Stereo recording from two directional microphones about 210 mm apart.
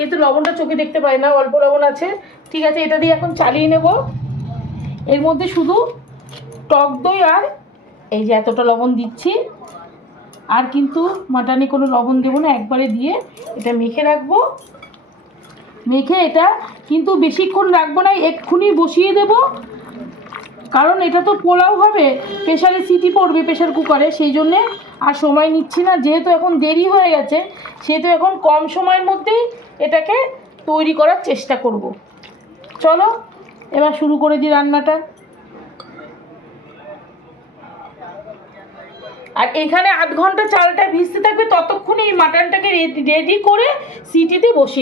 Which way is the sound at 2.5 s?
5° left (ahead or behind).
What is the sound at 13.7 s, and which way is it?
Speech, 40° left (ahead or behind).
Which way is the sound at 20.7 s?
25° left (ahead or behind).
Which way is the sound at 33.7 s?
30° left (ahead or behind).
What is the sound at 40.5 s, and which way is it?
A woman's voice, 25° left (ahead or behind).